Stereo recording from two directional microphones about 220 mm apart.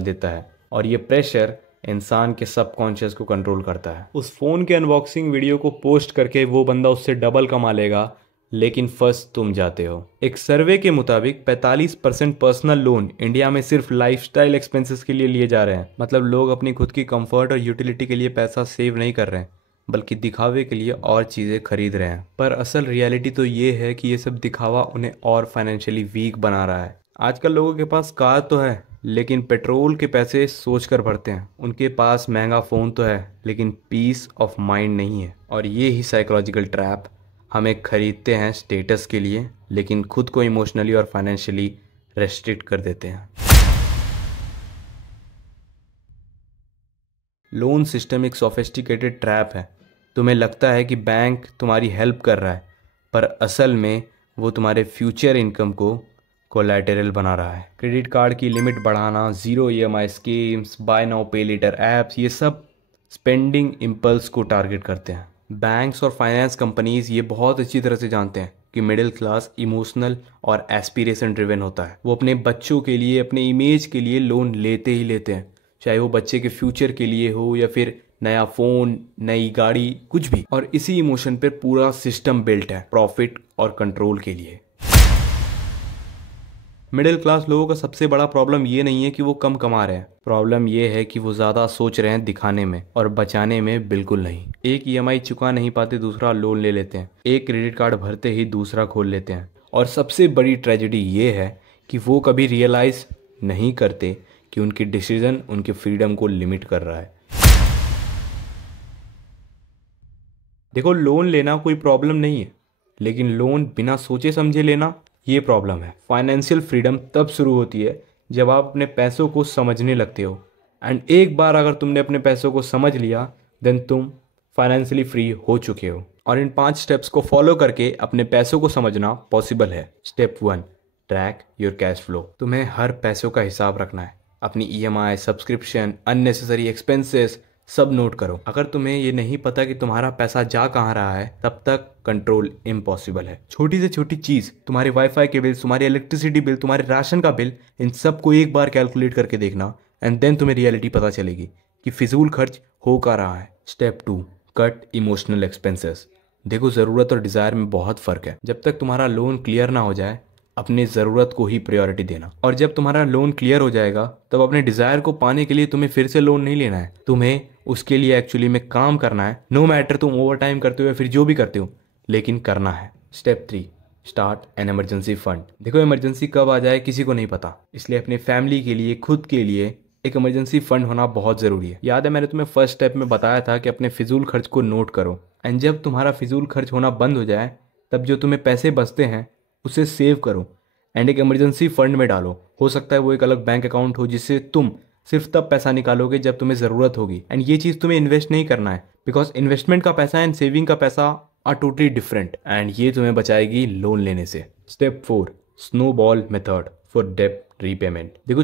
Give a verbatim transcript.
देता है और ये प्रेशर इंसान के सबकॉन्शियस को कंट्रोल करता है। उस फ़ोन के अनबॉक्सिंग वीडियो को पोस्ट करके वो बंदा उससे डबल कमा लेगा, लेकिन फर्स्ट तुम जाते हो। एक सर्वे के मुताबिक पैंतालीस परसेंट पर्सनल लोन इंडिया में सिर्फ लाइफस्टाइल एक्सपेंसेस के लिए लिए जा रहे हैं। मतलब लोग अपनी खुद की कंफर्ट और यूटिलिटी के लिए पैसा सेव नहीं कर रहे हैं, बल्कि दिखावे के लिए और चीज़ें खरीद रहे हैं। पर असल रियलिटी तो ये है कि ये सब दिखावा उन्हें और फाइनेंशियली वीक बना रहा है। आजकल लोगों के पास कार तो है, लेकिन पेट्रोल के पैसे सोच कर भरते हैं। उनके पास महंगा फ़ोन तो है, लेकिन पीस ऑफ माइंड नहीं है। और ये ही साइकोलॉजिकल ट्रैप, हमें खरीदते हैं स्टेटस के लिए, लेकिन खुद को इमोशनली और फाइनेंशियली रेस्ट्रिक्ट कर देते हैं। लोन सिस्टम एक सोफिस्टिकेटेड ट्रैप है। तुम्हें लगता है कि बैंक तुम्हारी हेल्प कर रहा है, पर असल में वो तुम्हारे फ्यूचर इनकम को कोलैटरल बना रहा है। क्रेडिट कार्ड की लिमिट बढ़ाना, ज़ीरो ई एम आई स्कीम्स, बाय नाउ पे लेटर ऐप्स, ये सब स्पेंडिंग इम्पल्स को टारगेट करते हैं। बैंक्स और फाइनेंस कंपनीज ये बहुत अच्छी तरह से जानते हैं कि मिडिल क्लास इमोशनल और एस्पिरेशन ड्रिवन होता है। वो अपने बच्चों के लिए, अपने इमेज के लिए लोन लेते ही लेते हैं, चाहे वो बच्चे के फ्यूचर के लिए हो या फिर नया फ़ोन, नई गाड़ी, कुछ भी। और इसी इमोशन पर पूरा सिस्टम बिल्ट है, प्रॉफिट और कंट्रोल के लिए। मिडिल क्लास लोगों का सबसे बड़ा प्रॉब्लम ये नहीं है कि वो कम कमा रहे हैं, प्रॉब्लम ये है कि वो ज़्यादा सोच रहे हैं दिखाने में और बचाने में बिल्कुल नहीं। एक ई एम आई चुका नहीं पाते, दूसरा लोन ले लेते हैं। एक क्रेडिट कार्ड भरते ही दूसरा खोल लेते हैं। और सबसे बड़ी ट्रेजेडी ये है कि वो कभी रियलाइज़ नहीं करते कि उनकी डिसीजन उनके फ्रीडम को लिमिट कर रहा है। देखो, लोन लेना कोई प्रॉब्लम नहीं है, लेकिन लोन बिना सोचे समझे लेना ये प्रॉब्लम है। फाइनेंशियल फ्रीडम तब शुरू होती है जब आप अपने पैसों को समझने लगते हो। एंड एक बार अगर तुमने अपने पैसों को समझ लिया, देन तुम फाइनेंशियली फ्री हो चुके हो। और इन पांच स्टेप्स को फॉलो करके अपने पैसों को समझना पॉसिबल है। Step one, track your cash flow. तुम्हें हर पैसों का हिसाब रखना है। अपनी ई एम आई, सब्सक्रिप्शन, अननेसेसरी एक्सपेंसेस सब नोट करो। अगर तुम्हें ये नहीं पता कि तुम्हारा पैसा जा कहाँ रहा है, तब तक कंट्रोल इम्पॉसिबल है। छोटी से छोटी चीज, तुम्हारे वाईफाई के बिल, तुम्हारी इलेक्ट्रिसिटी बिल, तुम्हारे राशन का बिल, इन सब को एक बार कैलकुलेट करके देखना, एंड देन तुम्हें रियलिटी पता चलेगी कि फिजूल खर्च हो का रहा है। Step to, cut emotional expenses. देखो, ज़रूरत और डिज़ायर में बहुत फ़र्क है। जब तक तुम्हारा लोन क्लियर ना हो जाए, अपने ज़रूरत को ही प्रायोरिटी देना। और जब तुम्हारा लोन क्लियर हो जाएगा, तब अपने डिज़ायर को पाने के लिए तुम्हें फिर से लोन नहीं लेना है। तुम्हें उसके लिए एक्चुअली में काम करना है। नो मैटर तुम ओवर टाइम करते हो या फिर जो भी करते हो, लेकिन करना है। Step three, start an emergency fund. देखो, इमरजेंसी कब आ जाए किसी को नहीं पता, इसलिए अपने फैमिली के लिए, खुद के लिए एक इमरजेंसी फंड होना बहुत ज़रूरी है। याद है मैंने तुम्हें फर्स्ट स्टेप में बताया था कि अपने फिजूल खर्च को नोट करो। एंड जब तुम्हारा फिजूल खर्च होना बंद हो जाए, तब जो तुम्हें पैसे बचते हैं उसे सेव करो एंड एक इमरजेंसी फंड में डालो। हो सकता है वो एक अलग बैंक अकाउंट हो, जिससे तुम सिर्फ तब पैसा निकालोगे जब तुम्हें ज़रूरत होगी। एंड ये चीज़ तुम्हें इन्वेस्ट नहीं करना है, बिकॉज इन्वेस्टमेंट का पैसा एंड सेविंग का पैसा आर टोटली डिफरेंट, एंड ये तुम्हें बचाएगी लोन लेने से। Step four, snowball method for डेब्ट रीपेमेंट। देखो,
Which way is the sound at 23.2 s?
40° right (ahead or behind).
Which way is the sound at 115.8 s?
45° right (ahead or behind).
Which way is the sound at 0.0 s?
45° right (ahead or behind).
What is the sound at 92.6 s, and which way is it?
Speech, 50° right (ahead or behind).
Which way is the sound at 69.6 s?
50° right (ahead or behind).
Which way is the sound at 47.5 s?
45° right (ahead or behind).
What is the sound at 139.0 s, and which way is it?
A man's voice, 45° right (ahead or behind).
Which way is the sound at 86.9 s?
50° right (ahead or behind).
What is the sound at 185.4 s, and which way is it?
A man's voice, 50° right (ahead or behind).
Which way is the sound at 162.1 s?
50° right (ahead or behind).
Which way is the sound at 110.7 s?
45° right (ahead or behind).